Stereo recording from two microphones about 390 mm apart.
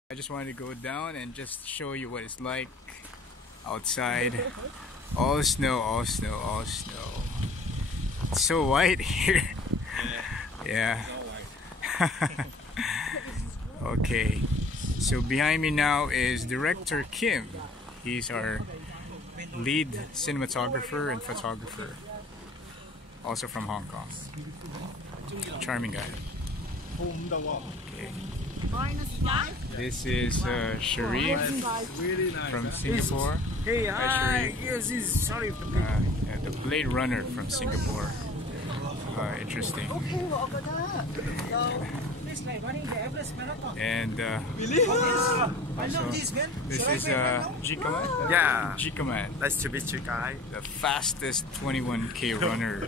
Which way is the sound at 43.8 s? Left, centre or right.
Centre.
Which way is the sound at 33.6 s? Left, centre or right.
Centre.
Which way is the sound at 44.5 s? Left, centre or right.
Centre.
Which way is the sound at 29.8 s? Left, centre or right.
Centre.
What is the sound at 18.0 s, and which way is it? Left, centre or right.
Speech, centre.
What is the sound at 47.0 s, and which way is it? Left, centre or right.
Speech, centre.